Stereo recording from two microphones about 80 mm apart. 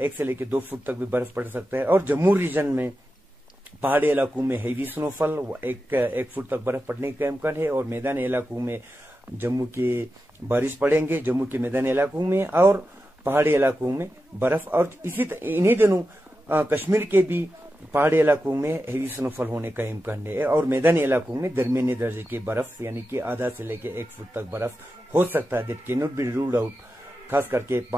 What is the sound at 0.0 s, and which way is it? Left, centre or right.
Speech, right.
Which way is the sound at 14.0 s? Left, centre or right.
Right.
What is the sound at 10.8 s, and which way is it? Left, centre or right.
Speech, right.